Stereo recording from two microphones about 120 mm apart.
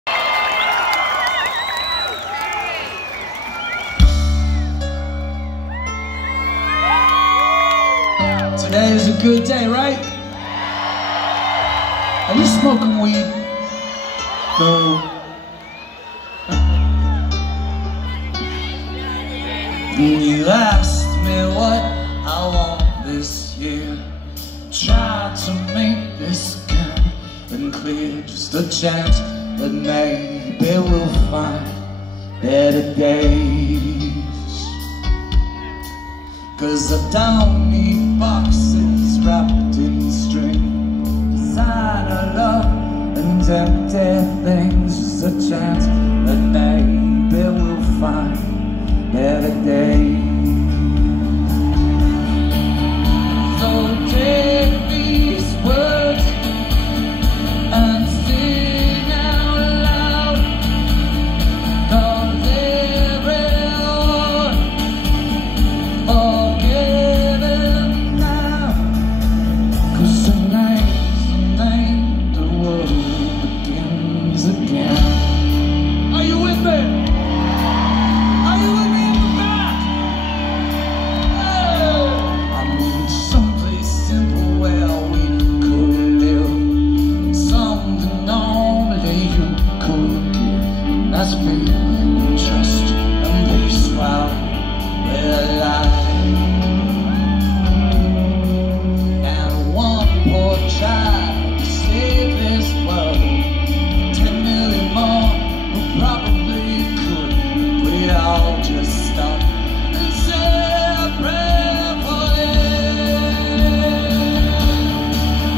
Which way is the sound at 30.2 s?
35° left (ahead or behind).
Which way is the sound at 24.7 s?
15° left (ahead or behind).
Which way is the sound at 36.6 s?
30° left (ahead or behind).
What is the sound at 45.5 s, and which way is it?
Speech, 20° left (ahead or behind).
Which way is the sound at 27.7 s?
20° left (ahead or behind).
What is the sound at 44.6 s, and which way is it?
Music, 60° left (ahead or behind).